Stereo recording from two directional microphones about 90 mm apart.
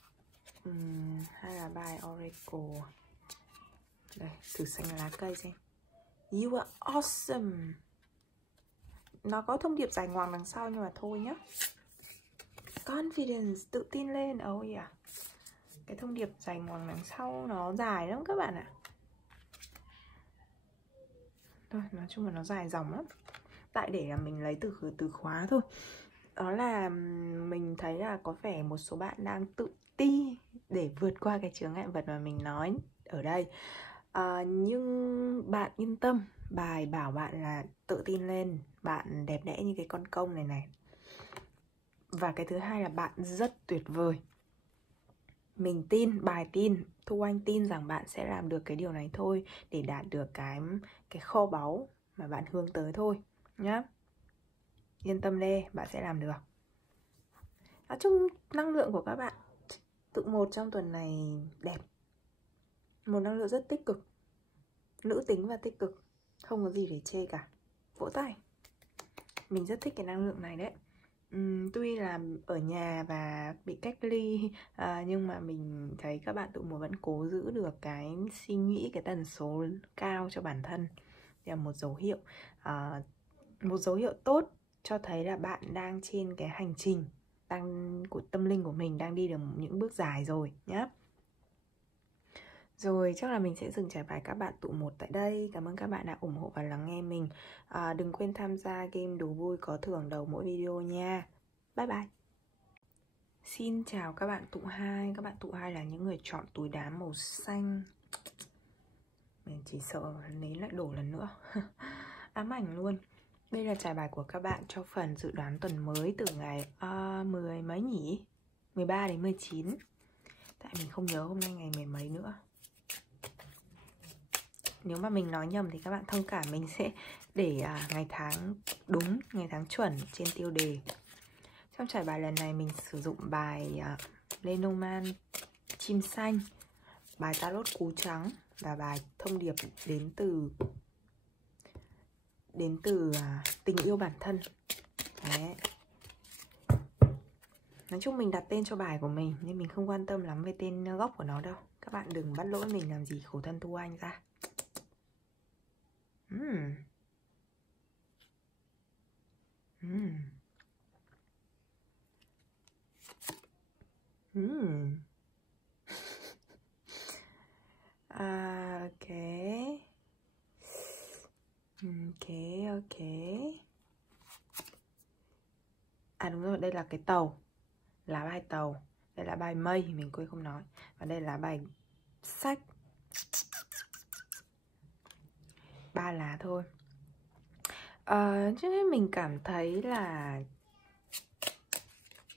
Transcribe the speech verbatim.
uhm, hay là bài Oracle. Đây, thử xanh lá cây xem. You are awesome. Nó có thông điệp dài ngoằng đằng sau nhưng mà thôi nhá. Confidence, tự tin lên. Oh yeah. Cái thông điệp dài ngoằng đằng sau nó dài lắm các bạn ạ. Thôi, nói chung là nó dài dòng lắm. Tại để là mình lấy từ từ khóa thôi. Đó là mình thấy là có vẻ một số bạn đang tự ti để vượt qua cái chướng ngại vật mà mình nói ở đây. À, nhưng bạn yên tâm, bài bảo bạn là tự tin lên, bạn đẹp đẽ như cái con công này này. Và cái thứ hai là bạn rất tuyệt vời. Mình tin, bài tin, Thu Anh tin rằng bạn sẽ làm được cái điều này thôi, để đạt được cái, cái kho báu mà bạn hướng tới thôi nhá. Yên tâm đi, bạn sẽ làm được. Nói chung năng lượng của các bạn tự một trong tuần này đẹp. Một năng lượng rất tích cực, nữ tính và tích cực, không có gì để chê cả. Vỗ tay. Mình rất thích cái năng lượng này đấy. uhm, Tuy là ở nhà và bị cách ly à, nhưng mà mình thấy các bạn tụ một vẫn cố giữ được cái suy nghĩ, cái tần số cao cho bản thân. Đây là một dấu hiệu à, Một dấu hiệu tốt cho thấy là bạn đang trên cái hành trình đang của tâm linh của mình, đang đi được những bước dài rồi nhé. Rồi chắc là mình sẽ dừng trải bài các bạn tụ một tại đây. Cảm ơn các bạn đã ủng hộ và lắng nghe mình. à, Đừng quên tham gia game đố vui có thưởng đầu mỗi video nha. Bye bye. Xin chào các bạn tụ hai. Các bạn tụ hai là những người chọn túi đá màu xanh. Mình chỉ sợ nến lại đổ lần nữa. Ám ảnh luôn. Đây là trải bài của các bạn cho phần dự đoán tuần mới từ ngày uh, mười mấy nhỉ? mười ba đến mười chín. Tại mình không nhớ hôm nay ngày mười mấy nữa. Nếu mà mình nói nhầm thì các bạn thông cảm, mình sẽ để uh, ngày tháng đúng, ngày tháng chuẩn trên tiêu đề. Trong trải bài lần này mình sử dụng bài uh, Lenormand chim xanh, bài tarot cú trắng và bài thông điệp đến từ đến từ uh, tình yêu bản thân. Đấy. Nói chung mình đặt tên cho bài của mình nên mình không quan tâm lắm về tên gốc của nó đâu. Các bạn đừng bắt lỗi mình làm gì khổ thân Thu Anh ra. uhm. Uhm. Uhm. à, ok Ok, ok. À đúng rồi, đây là cái tàu. Lá bài tàu. Đây là bài mây, mình quên không nói. Và đây là bài sách. Ba lá thôi. à, Cho nên mình cảm thấy là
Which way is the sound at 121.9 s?
15° left (ahead or behind).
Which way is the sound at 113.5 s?
30° left (ahead or behind).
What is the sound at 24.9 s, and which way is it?
Speech, 55° left (ahead or behind).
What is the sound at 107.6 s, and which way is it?
Typing, 50° left (ahead or behind).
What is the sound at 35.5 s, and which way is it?
A woman's voice, centre (ahead or behind).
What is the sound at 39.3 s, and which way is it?
Speech, 25° right (ahead or behind).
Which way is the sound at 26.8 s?
30° right (ahead or behind).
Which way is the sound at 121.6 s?
10° left (ahead or behind).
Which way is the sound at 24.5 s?
40° left (ahead or behind).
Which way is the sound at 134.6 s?
10° left (ahead or behind).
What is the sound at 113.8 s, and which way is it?
Speech, 10° right (ahead or behind).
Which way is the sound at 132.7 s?
10° left (ahead or behind).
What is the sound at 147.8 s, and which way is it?
Speech, 20° right (ahead or behind).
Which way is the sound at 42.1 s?
20° right (ahead or behind).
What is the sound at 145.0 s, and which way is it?
Shuffling cards, 15° left (ahead or behind).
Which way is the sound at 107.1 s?
45° left (ahead or behind).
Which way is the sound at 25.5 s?
80° left.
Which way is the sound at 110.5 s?
25° left (ahead or behind).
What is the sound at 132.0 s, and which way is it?
Speech, 5° right (ahead or behind).